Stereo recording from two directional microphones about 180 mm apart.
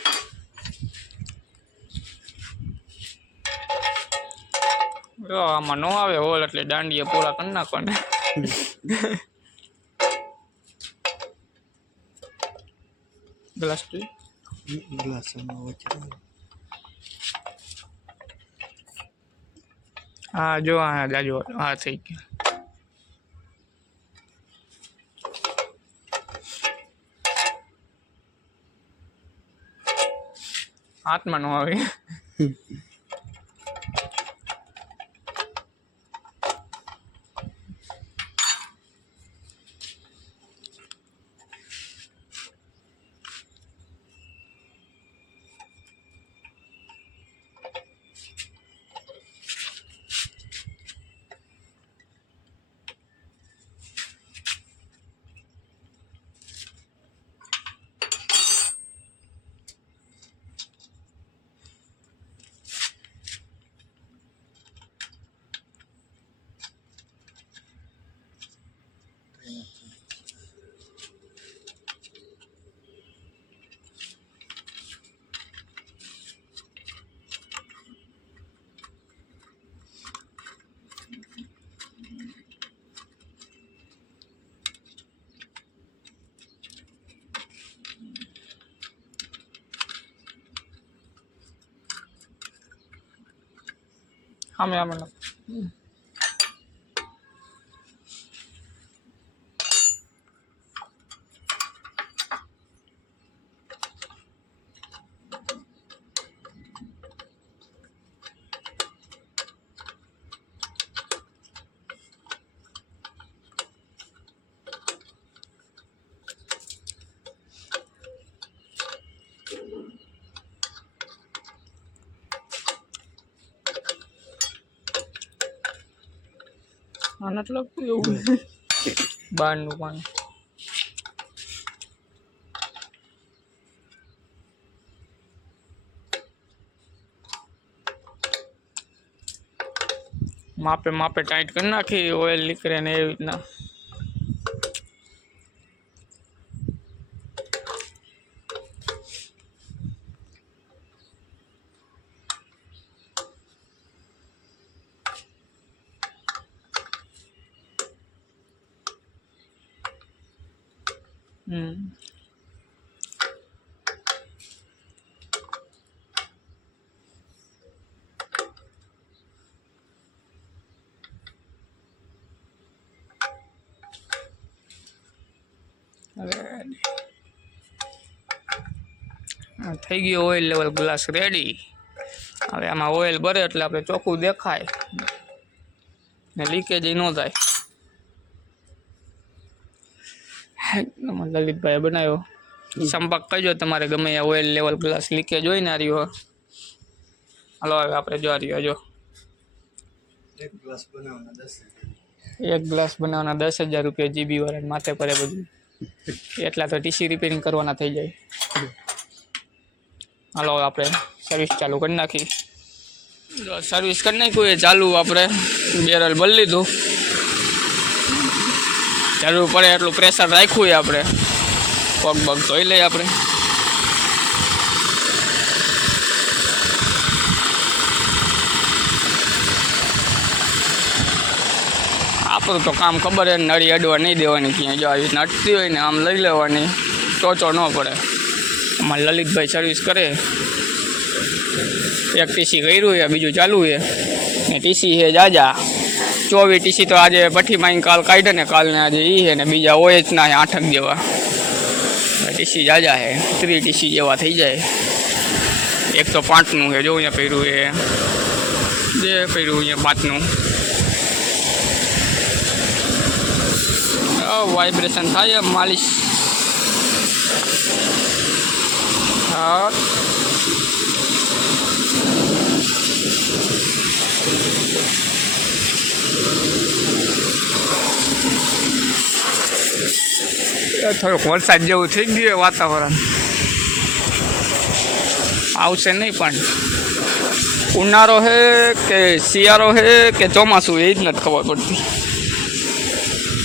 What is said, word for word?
જો આમાં નો આવે હોલ એટલે દાંડીએ પૂરા કરી નાખવાને. ગ્લાસ તો ગ્લાસ હા જો હા જાજો હા થઈ ગયું. હાથમાં નો આવે. અમે અમે આના તો લગતું એવું બહારનું પાણી. માપે માપે ટાઈટ કરી નાખી ઓઇલ નીકળે ને એવી રીતના. હમ થઈ ગયો ઓઇલ લેવલ ગ્લાસ રેડી. હવે આમાં ઓઇલ ભરે એટલે આપણે ચોખ્ખું દેખાય ને લીકેજ ન થાય. લલિતભાઈ બનાવ્યો. સંપર્ક કરજો તમારે ગમે ઓઇલ લેવલ ગ્લાસ લીકેજ હોય ને આ રહ્યો. હાલો હવે આપણે જો આ રહ્યો જો એક ગ્લાસ બનાવવાના દસ એક ગ્લાસ બનાવવાના દસ હજાર રૂપિયા જીબી વાળા માથે પડે બધું. એટલા તો ટીસી રિપેરિંગ કરવાના થઈ જાય. હાલો આપણે સર્વિસ ચાલુ કરી નાખી. સર્વિસ કરી નાખ્યું એ ચાલુ. આપણે બેરલ બદલી લીધું. જરૂર પડે એટલું પ્રેશર રાખ્યું આપણે. પગ પગ ધોઈ લઈએ આપણે. આપણું તો કામ ખબર છે. નળી અડવા નહીં દેવાની ક્યાંય. જો આવી રીતના અટતી હોય ને આમ લઈ લેવાની, ટોચો ન પડે. અમારે લલિતભાઈ સર્વિસ કરે. એક ટીસી કર્યું છે, બીજું ચાલુ છે ને ટીસી છે જાજા. ચોવીસ ટીસી તો આજે ભઠ્ઠીમાં કાલ કાઢે ને કાલને આજે એ છે ને બીજા હોય જ ના આઠક જેવા ટીસી જાજા છે. ત્રીસ ટીસી જેવા થઈ જાય. એક તો પાંચનું છે જો અહીંયા પહેર્યું એ જે પહેર્યું અહીંયા પાંચનું. વાઇબ્રેશન થાય માલિશ. હા થોડુંક વરસાદ જેવું થઈ ગયું વાતાવરણ. આવશે નહીં પણ ઉનાળો છે કે શિયાળો છે કે ચોમાસું એ જ નથી ખબર પડતી.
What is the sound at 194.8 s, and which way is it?
Speech, 10° left (ahead or behind).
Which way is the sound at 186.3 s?
5° left (ahead or behind).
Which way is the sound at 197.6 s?
10° right (ahead or behind).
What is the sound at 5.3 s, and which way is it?
Speech, 5° right (ahead or behind).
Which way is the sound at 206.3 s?
5° right (ahead or behind).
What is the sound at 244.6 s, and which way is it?
Speech, 25° right (ahead or behind).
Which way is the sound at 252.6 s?
5° right (ahead or behind).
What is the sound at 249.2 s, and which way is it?
Speech, 15° right (ahead or behind).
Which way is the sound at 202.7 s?
45° right (ahead or behind).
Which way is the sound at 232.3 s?
5° right (ahead or behind).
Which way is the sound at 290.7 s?
10° left (ahead or behind).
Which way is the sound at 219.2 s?
5° right (ahead or behind).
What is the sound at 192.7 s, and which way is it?
A man's voice, 10° right (ahead or behind).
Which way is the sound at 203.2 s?
Centre (ahead or behind).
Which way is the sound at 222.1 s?
20° left (ahead or behind).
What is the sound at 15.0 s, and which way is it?
Stir, 50° right (ahead or behind).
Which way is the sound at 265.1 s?
5° left (ahead or behind).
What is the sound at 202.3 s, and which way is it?
Speech, 30° right (ahead or behind).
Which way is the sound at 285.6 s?
15° right (ahead or behind).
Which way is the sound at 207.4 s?
35° right (ahead or behind).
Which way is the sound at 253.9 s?
15° right (ahead or behind).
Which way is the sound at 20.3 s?
5° right (ahead or behind).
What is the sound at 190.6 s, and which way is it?
Speech, 20° right (ahead or behind).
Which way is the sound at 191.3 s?
40° right (ahead or behind).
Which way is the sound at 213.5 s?
Centre (ahead or behind).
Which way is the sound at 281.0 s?
5° right (ahead or behind).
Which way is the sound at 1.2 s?
65° right (ahead or behind).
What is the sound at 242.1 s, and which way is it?
Speech, 20° right (ahead or behind).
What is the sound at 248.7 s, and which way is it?
Speech, 30° right (ahead or behind).